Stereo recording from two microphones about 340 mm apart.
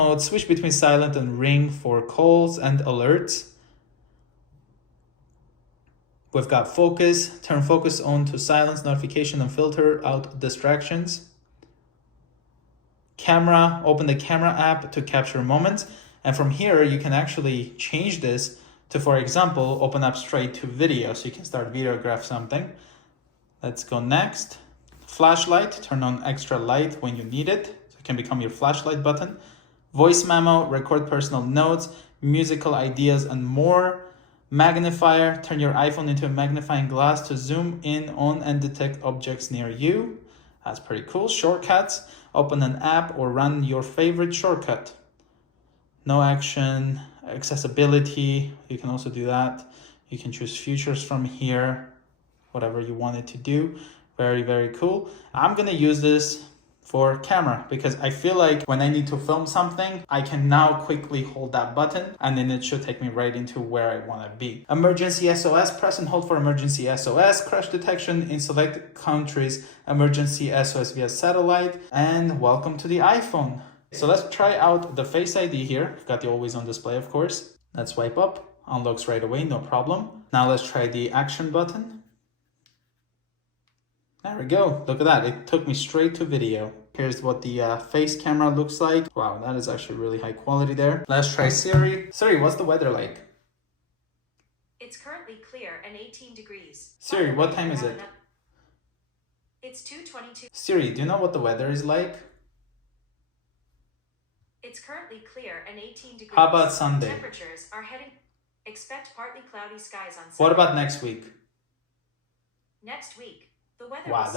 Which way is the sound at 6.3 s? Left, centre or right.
Left.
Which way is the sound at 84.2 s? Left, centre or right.
Centre.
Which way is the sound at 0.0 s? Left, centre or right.
Left.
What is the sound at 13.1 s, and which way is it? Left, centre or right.
Speech, left.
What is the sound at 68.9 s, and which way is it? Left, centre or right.
Speech, left.